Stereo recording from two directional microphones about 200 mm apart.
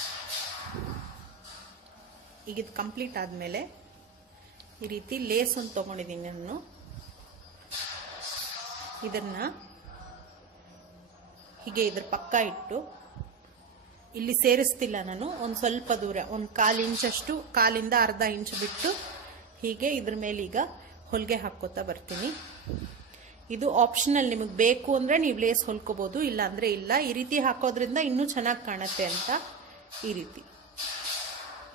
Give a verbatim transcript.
ಈಗ ಇದು ಕಂಪ್ಲೀಟ್ ಆದಮೇಲೆ ಈ ರೀತಿ ಲೇಸ್ ಒಂದು ತೊಗೊಂಡಿದ್ದೀನಿ ನಾನು. ಇದನ್ನ ಹೀಗೆ ಇದ್ರ ಪಕ್ಕ ಇಟ್ಟು ಇಲ್ಲಿ ಸೇರಿಸ್ತಿಲ್ಲ ನಾನು, ಒಂದು ಸ್ವಲ್ಪ ದೂರ ಒಂದು ಕಾಲು ಇಂಚಷ್ಟು, ಕಾಲಿಂದ ಅರ್ಧ ಇಂಚ್ ಬಿಟ್ಟು ಹೀಗೆ ಇದ್ರ ಮೇಲೆ ಈಗ ಹೊಲಿಗೆ ಹಾಕೋತಾ ಬರ್ತೀನಿ. ಇದು ಆಪ್ಷನಲ್, ನಿಮಗೆ ಬೇಕು ಅಂದ್ರೆ ನೀವು ಲೇಸ್ ಹೊಲ್ಕೋಬಹುದು, ಇಲ್ಲ ಅಂದ್ರೆ ಇಲ್ಲ. ಈ ರೀತಿ ಹಾಕೋದ್ರಿಂದ ಇನ್ನೂ ಚೆನ್ನಾಗಿ ಕಾಣುತ್ತೆ ಅಂತ ಈ ರೀತಿ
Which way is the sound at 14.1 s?
50° right (ahead or behind).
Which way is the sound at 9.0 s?
50° right (ahead or behind).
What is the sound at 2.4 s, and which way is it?
A woman's voice, 45° right (ahead or behind).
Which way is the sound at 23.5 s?
35° right (ahead or behind).